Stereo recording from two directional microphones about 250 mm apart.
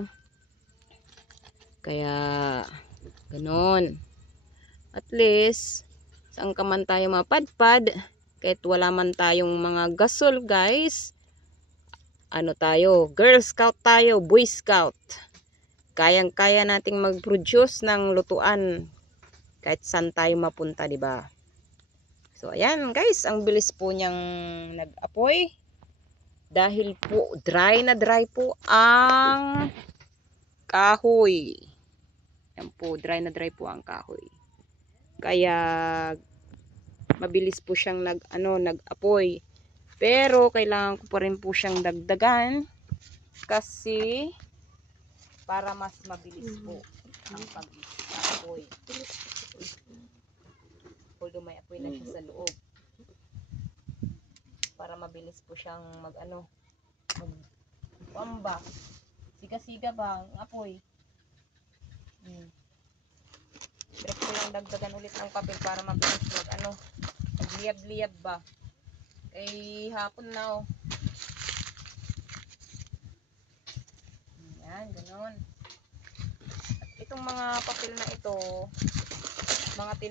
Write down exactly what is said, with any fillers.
Kaya ganon. At least saan ka man tayo mapadpad, kahit wala man tayong mga gasol guys, ano tayo, Girl Scout tayo, Boy Scout. Kayang-kaya nating mag-produce ng lutuan kahit saan tayo mapunta, di ba? So ayan guys, ang bilis po niyang nag-apoy dahil po dry na dry po ang kahoy. Yan po, dry na dry po ang kahoy. Kaya mabilis po siyang nag ano nag-apoy. Pero kailangan ko pa rin po siyang dagdagan kasi para mas mabilis po ang pag-apoy. Although may apoy na siya sa loob. Para mabilis po siyang mag ano mag-pamba. Siga-siga ba ang apoy? Hmm. Pero ko lang dagdagan ulit ng papel para mabilis mag ano, magliyab-liyab ba. Eh hapon na oh. Yan, ganoon. At itong mga papel na ito, mga tin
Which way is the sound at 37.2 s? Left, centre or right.
Centre.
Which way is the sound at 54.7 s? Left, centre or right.
Centre.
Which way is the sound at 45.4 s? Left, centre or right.
Centre.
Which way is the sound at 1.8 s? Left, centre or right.
Left.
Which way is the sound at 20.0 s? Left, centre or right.
Centre.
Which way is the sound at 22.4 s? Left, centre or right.
Centre.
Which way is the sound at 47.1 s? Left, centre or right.
Centre.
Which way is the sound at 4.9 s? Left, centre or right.
Centre.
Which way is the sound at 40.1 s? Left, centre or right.
Centre.